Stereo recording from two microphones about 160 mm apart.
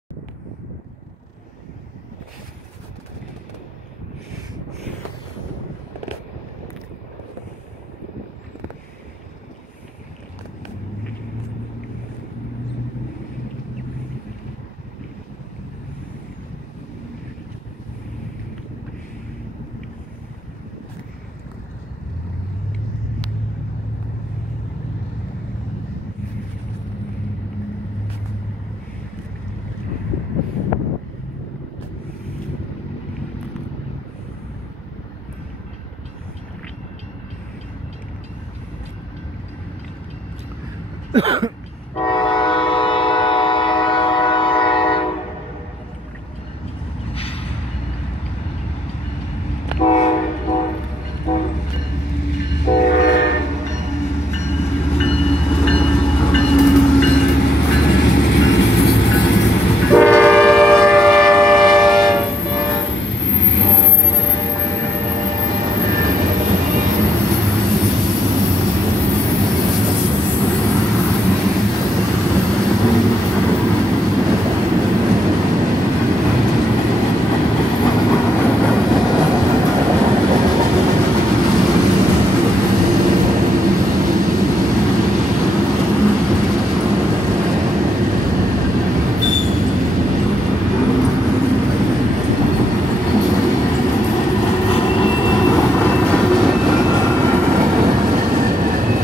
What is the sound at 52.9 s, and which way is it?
Train, 90° left.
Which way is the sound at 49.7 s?
45° left (ahead or behind).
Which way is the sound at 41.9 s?
30° left (ahead or behind).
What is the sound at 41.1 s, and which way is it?
Throat clearing, 40° right (ahead or behind).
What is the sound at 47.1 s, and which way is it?
Gasp, 35° left (ahead or behind).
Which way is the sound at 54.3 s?
45° left (ahead or behind).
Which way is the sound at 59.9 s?
5° left (ahead or behind).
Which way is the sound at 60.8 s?
15° right (ahead or behind).